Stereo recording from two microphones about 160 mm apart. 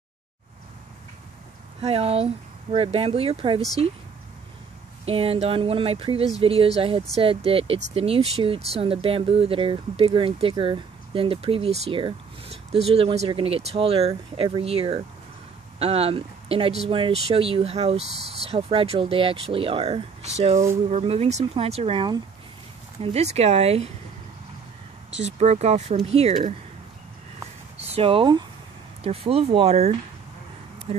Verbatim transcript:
Hi all, we're at Bamboo Your Privacy, and on one of my previous videos I had said that it's the new shoots on the bamboo that are bigger and thicker than the previous year. Those are the ones that are going to get taller every year, um, and I just wanted to show you how, how fragile they actually are. So we were moving some plants around, and this guy just broke off from here. So they're full of water.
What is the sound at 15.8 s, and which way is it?
Speech, 35° right (ahead or behind).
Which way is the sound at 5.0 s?
35° right (ahead or behind).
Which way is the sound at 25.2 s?
45° right (ahead or behind).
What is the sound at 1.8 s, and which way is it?
Speech, 40° right (ahead or behind).